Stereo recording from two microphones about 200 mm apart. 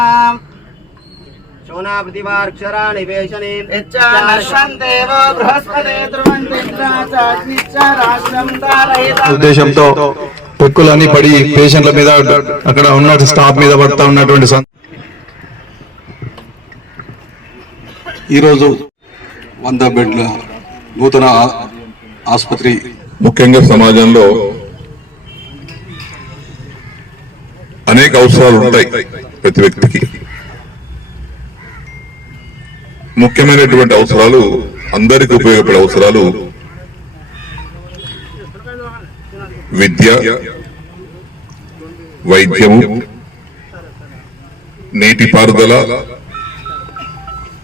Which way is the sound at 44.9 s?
55° right (ahead or behind).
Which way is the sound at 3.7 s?
10° right (ahead or behind).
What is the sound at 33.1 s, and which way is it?
A man's voice, 50° right (ahead or behind).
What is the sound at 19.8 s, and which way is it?
A man's voice, 50° left (ahead or behind).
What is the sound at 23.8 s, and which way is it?
A man's voice, 45° right (ahead or behind).